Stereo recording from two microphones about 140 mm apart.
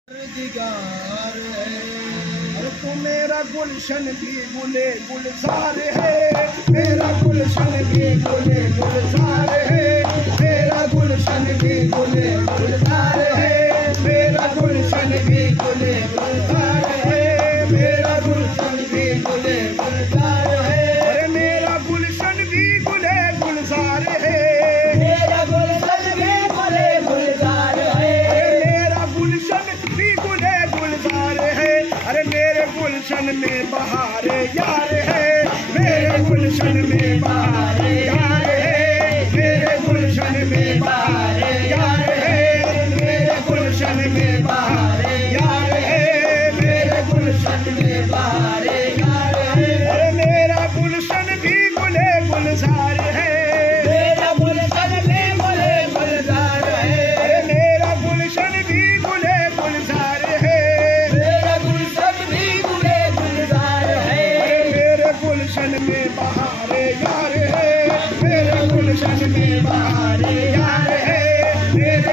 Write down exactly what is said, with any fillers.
तो मेरा गुलशन भी गुले गुलजार है, मेरा गुलशन भी गुले गुलजार है, मेरा गुलशन भी गुले गुलजार है, मेरा गुलशन भी गुले गुलजार है, मेरा गुलशन भी गुले गुलजार है, मेरा गुलशन भी गुले गुलजार है, मेरा गुलशन भी गुले गुलजार है, मेरा गुलशन भी गुले गुलजार है। अरे मेरे गुलशन में बहार यार है, मेरे गुलशन में बहार यार है, मेरे गुलशन में बहार यार है, मेरे गुलशन में बहार यार है, मेरे गुलशन में बहार यार है। अरे मेरा गुलशन भी गुले गुलजार है, मेरा गुलशन भी गुले गुलजार है, अरे मेरा गुलशन भी गुले गुलजार है, मेरा गुलशन भी गुले गुलजार है, मेरे गुलशन में बहार यार है, मेरे गुलशन में बहार यार है।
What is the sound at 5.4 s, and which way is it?
Music, 25° right (ahead or behind).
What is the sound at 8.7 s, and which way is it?
Music, 20° right (ahead or behind).